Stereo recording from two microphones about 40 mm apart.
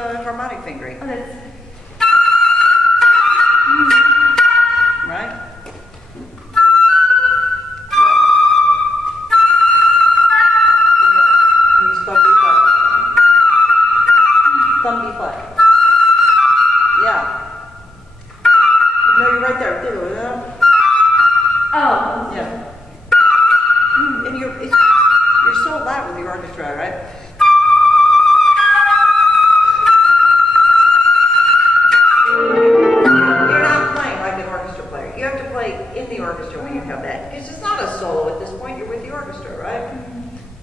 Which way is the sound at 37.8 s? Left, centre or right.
Left.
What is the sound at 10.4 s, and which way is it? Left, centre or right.
Music, centre.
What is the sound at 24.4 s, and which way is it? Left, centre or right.
Music, centre.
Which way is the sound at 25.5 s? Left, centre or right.
Centre.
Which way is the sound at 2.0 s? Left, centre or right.
Centre.